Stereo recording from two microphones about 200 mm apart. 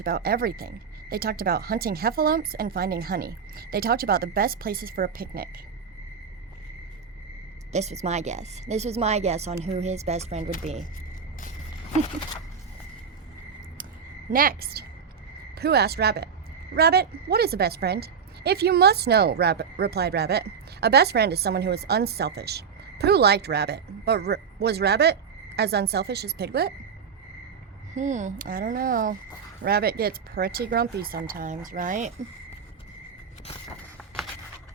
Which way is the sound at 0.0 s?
50° right (ahead or behind).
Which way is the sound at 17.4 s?
50° right (ahead or behind).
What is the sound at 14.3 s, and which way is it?
Speech, 45° right (ahead or behind).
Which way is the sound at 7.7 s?
35° right (ahead or behind).